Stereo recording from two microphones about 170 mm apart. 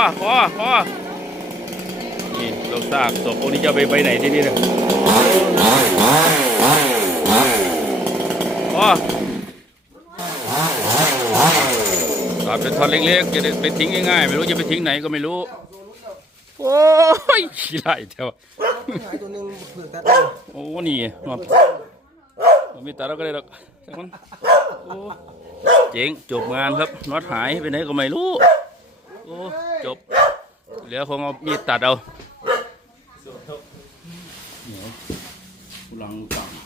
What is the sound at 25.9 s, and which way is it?
Speech, 5° right (ahead or behind).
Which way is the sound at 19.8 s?
40° right (ahead or behind).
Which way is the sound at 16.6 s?
20° right (ahead or behind).